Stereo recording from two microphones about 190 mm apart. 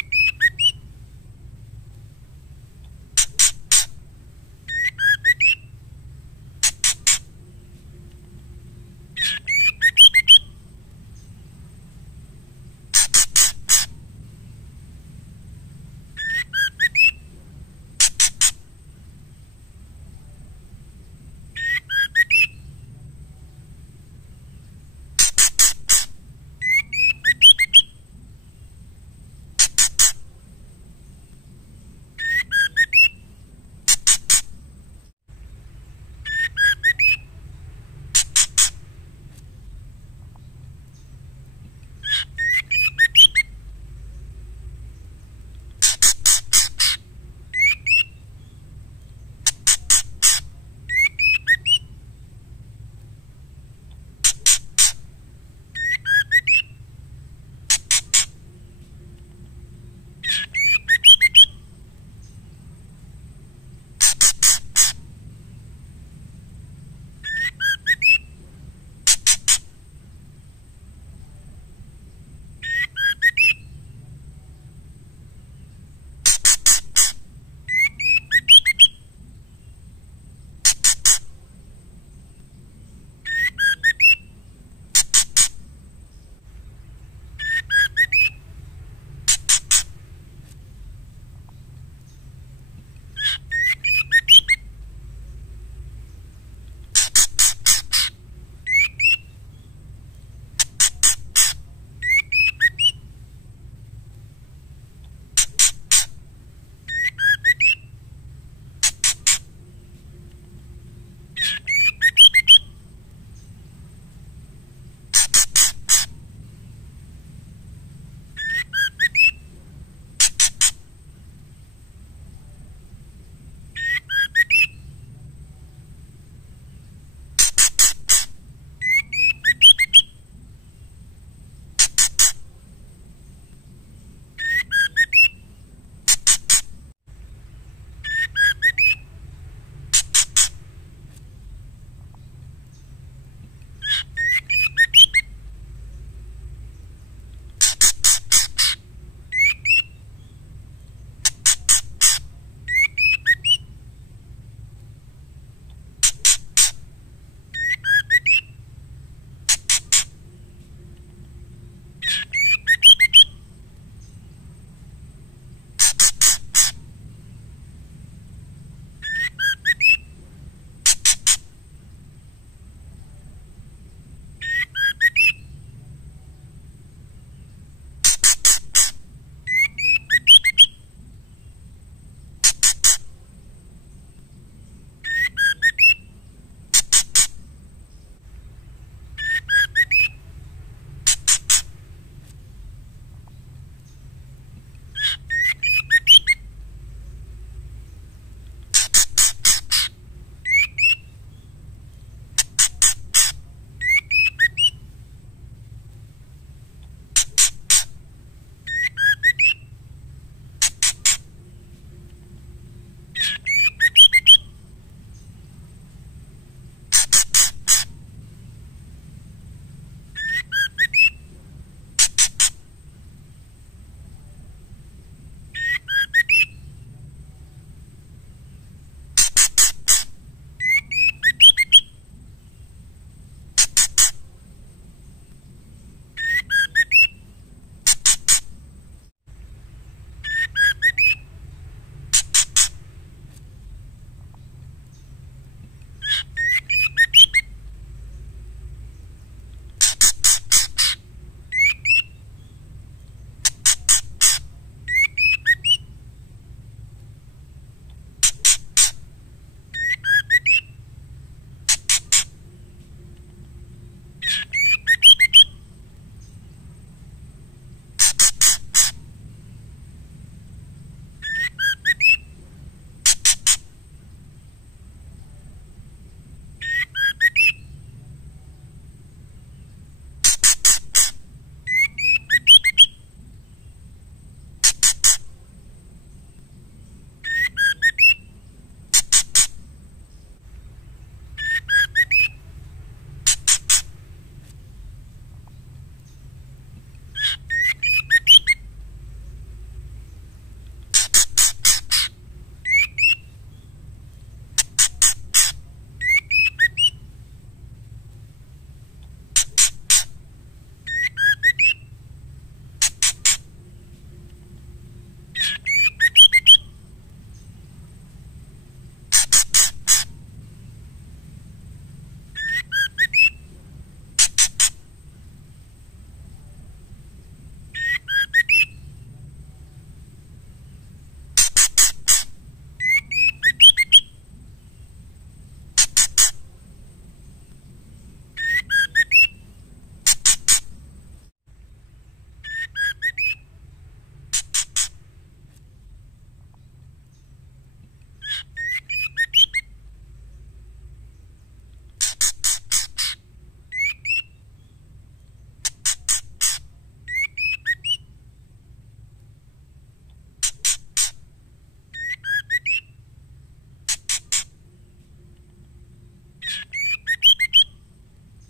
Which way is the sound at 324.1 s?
15° left (ahead or behind).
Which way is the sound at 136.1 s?
15° left (ahead or behind).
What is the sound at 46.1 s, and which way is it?
Bird, 15° left (ahead or behind).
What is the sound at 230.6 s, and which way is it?
Bird, 10° left (ahead or behind).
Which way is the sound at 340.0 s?
15° left (ahead or behind).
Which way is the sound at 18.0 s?
15° left (ahead or behind).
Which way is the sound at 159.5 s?
15° left (ahead or behind).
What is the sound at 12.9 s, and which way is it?
Spray, 15° left (ahead or behind).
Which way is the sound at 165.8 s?
15° left (ahead or behind).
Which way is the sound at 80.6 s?
15° left (ahead or behind).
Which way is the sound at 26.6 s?
10° left (ahead or behind).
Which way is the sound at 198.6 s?
20° left (ahead or behind).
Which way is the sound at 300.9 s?
15° left (ahead or behind).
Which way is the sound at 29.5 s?
15° left (ahead or behind).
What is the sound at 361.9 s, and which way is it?
Whistle, 15° left (ahead or behind).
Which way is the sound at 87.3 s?
15° left (ahead or behind).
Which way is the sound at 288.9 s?
15° left (ahead or behind).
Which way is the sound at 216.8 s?
15° left (ahead or behind).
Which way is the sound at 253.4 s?
15° left (ahead or behind).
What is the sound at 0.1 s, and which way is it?
Bird, 15° left (ahead or behind).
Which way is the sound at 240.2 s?
15° left (ahead or behind).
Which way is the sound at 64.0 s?
15° left (ahead or behind).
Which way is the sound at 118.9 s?
10° left (ahead or behind).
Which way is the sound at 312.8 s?
15° left (ahead or behind).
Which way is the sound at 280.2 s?
15° left (ahead or behind).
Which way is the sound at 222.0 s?
15° left (ahead or behind).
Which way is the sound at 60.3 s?
15° left (ahead or behind).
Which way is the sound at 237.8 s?
15° left (ahead or behind).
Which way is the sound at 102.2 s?
15° left (ahead or behind).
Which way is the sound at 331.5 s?
15° left (ahead or behind).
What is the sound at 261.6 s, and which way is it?
Music, 15° left (ahead or behind).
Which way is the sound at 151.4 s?
15° left (ahead or behind).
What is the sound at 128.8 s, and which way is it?
Bird, 10° left (ahead or behind).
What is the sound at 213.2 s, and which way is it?
Bird, 15° left (ahead or behind).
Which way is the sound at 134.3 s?
15° left (ahead or behind).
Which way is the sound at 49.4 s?
15° left (ahead or behind).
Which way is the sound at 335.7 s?
15° left (ahead or behind).